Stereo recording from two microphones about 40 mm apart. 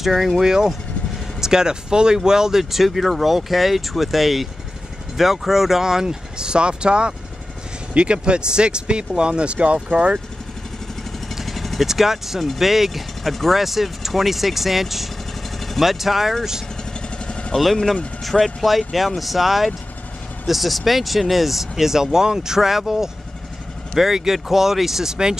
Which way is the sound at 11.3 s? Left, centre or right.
Centre.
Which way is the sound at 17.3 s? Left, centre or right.
Left.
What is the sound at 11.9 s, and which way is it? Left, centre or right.
Speech, centre.